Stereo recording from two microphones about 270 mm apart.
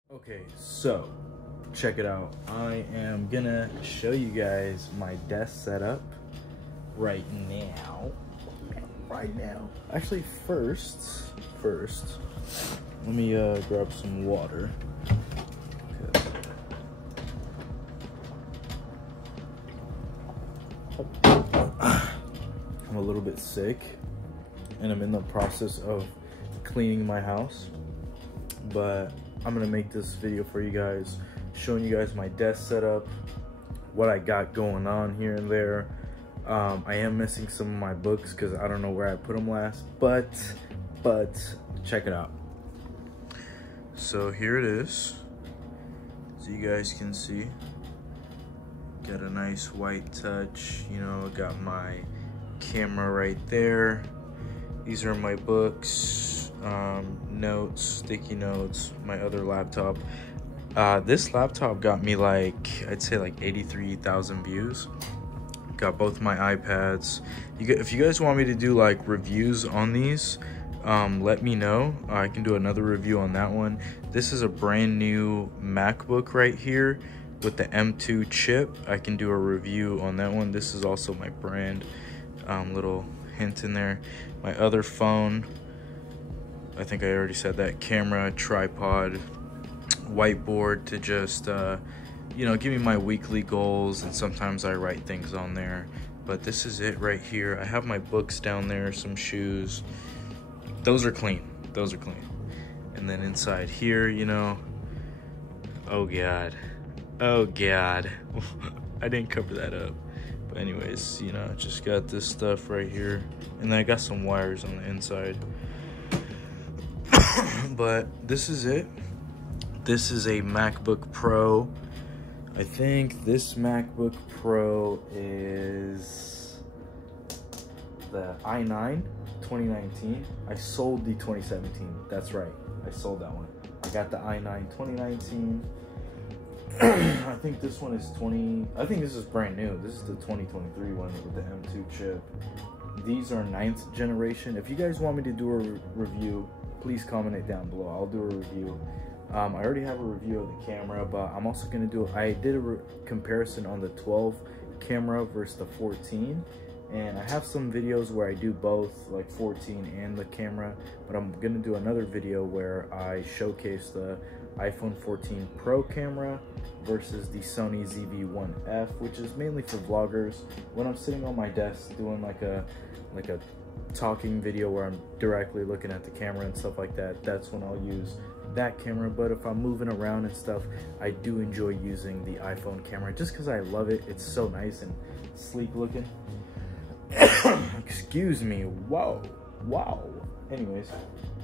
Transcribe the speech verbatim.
Okay, so check it out. I am gonna show you guys my desk setup right now. Right now. Actually, first, first, let me uh, grab some water. Okay. I'm a little bit sick, and I'm in the process of cleaning my house, but I'm gonna make this video for you guys, showing you guys my desk setup, what I got going on here and there. Um, I am missing some of my books because I don't know where I put them last, but, but check it out. So here it is. As you guys can see, got a nice white touch, you know, got my camera right there. These are my books, um, notes, sticky notes, my other laptop. Uh, this laptop got me like, I'd say like eighty-three thousand views. Got both my iPads. You get, if you guys want me to do like reviews on these, um, let me know. I can do another review on that one. This is a brand new MacBook right here with the M two chip. I can do a review on that one. This is also my brand. Um, little hint in there. My other phone, I think I already said that. Camera, tripod, whiteboard to just uh, you know, give me my weekly goals, and sometimes I write things on there. But this is it right here. I have my books down there, some shoes. Those are clean. Those are clean. And then inside here, you know, oh god, oh god. I didn't cover that up. But anyways, you know, just got this stuff right here, and then I got some wires on the inside. But this is it. This is a MacBook Pro. I think this MacBook Pro is the i nine twenty nineteen. I sold the twenty seventeen. That's right. I sold that one. I got the i nine twenty nineteen. I think this one is twenty. I think this is brand new. This is the twenty twenty-three one with the M two chip. These are ninth generation. If you guys want me to do a re review, please comment it down below. I'll do a review. Um, I already have a review of the camera, but I'm also gonna do. I did a re comparison on the twelve camera versus the fourteen, and I have some videos where I do both, like fourteen and the camera. But I'm gonna do another video where I showcase the iPhone fourteen Pro camera versus the Sony Z V one F, which is mainly for vloggers. When I'm sitting on my desk doing like a like a talking video where I'm directly looking at the camera and stuff like that, that's when I'll use that camera. But if I'm moving around and stuff, I do enjoy using the iPhone camera just because I love it. It's so nice and sleek looking. Excuse me. Whoa. Wow. Anyways,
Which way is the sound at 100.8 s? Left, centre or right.
Centre.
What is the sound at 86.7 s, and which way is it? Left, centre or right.
Speech, centre.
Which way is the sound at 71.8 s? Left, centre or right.
Centre.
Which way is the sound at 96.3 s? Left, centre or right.
Centre.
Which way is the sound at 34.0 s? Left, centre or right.
Centre.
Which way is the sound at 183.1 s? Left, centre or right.
Centre.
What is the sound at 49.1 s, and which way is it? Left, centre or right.
Speech, centre.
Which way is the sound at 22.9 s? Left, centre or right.
Centre.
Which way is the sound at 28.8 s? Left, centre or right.
Centre.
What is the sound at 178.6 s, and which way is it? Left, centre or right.
Speech, centre.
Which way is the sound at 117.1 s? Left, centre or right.
Centre.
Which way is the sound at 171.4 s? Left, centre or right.
Centre.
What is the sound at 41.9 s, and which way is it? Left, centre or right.
Speech, centre.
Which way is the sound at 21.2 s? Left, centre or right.
Left.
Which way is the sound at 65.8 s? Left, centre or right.
Centre.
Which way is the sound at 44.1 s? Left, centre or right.
Centre.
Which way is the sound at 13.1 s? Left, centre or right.
Centre.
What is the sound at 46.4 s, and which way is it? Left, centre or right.
Speech, centre.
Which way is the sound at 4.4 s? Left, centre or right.
Centre.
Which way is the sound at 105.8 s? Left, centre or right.
Centre.